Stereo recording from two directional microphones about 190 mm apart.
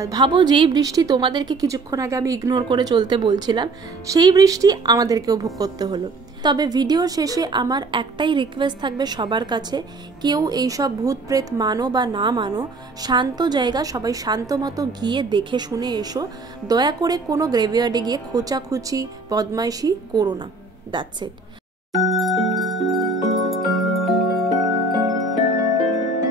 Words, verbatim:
ভাবো যেই বৃষ্টি তোমাদেরকে কিছুক্ষণ আগে আমি ইগনোর করে চলতে বলছিলাম, সেই বৃষ্টি আমাদেরকেও ভোগ করতে হলো। তবে ভিডিওর শেষে আমার একটাই রিকোয়েস্ট থাকবে সবার কাছে, কেউ এইসব ভূত প্রেত মানো বা না মানো, শান্ত জায়গা সবাই শান্ত মতো গিয়ে দেখে শুনে এসো। দয়া করে কোনো গ্রেভিয়ার্ডে গিয়ে খোঁচাখুচি বদমাইশি করো না। That's it.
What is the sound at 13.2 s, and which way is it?
A woman's voice, 20° right (ahead or behind).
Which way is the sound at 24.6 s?
20° right (ahead or behind).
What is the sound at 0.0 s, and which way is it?
A woman's voice, 20° right (ahead or behind).